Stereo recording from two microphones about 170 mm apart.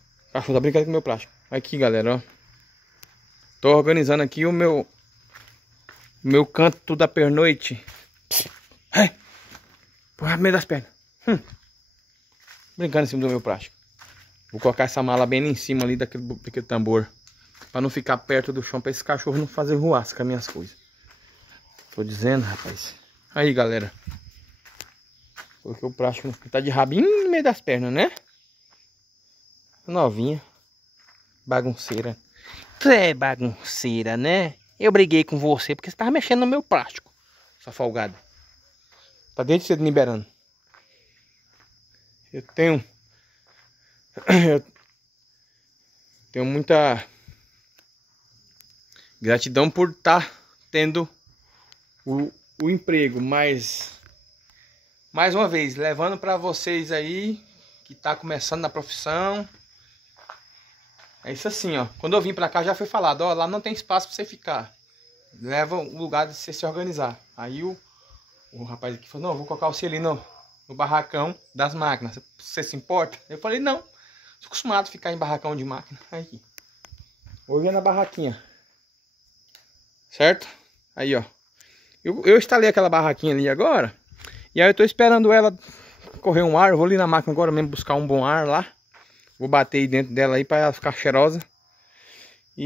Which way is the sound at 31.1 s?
Centre (ahead or behind).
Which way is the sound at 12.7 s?
5° right (ahead or behind).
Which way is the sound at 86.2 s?
10° left (ahead or behind).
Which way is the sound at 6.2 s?
5° left (ahead or behind).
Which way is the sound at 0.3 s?
Centre (ahead or behind).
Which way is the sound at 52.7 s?
50° right (ahead or behind).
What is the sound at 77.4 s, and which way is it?
Speech, 65° right (ahead or behind).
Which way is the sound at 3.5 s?
5° left (ahead or behind).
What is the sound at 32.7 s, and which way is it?
Speech, centre (ahead or behind).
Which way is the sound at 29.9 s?
Centre (ahead or behind).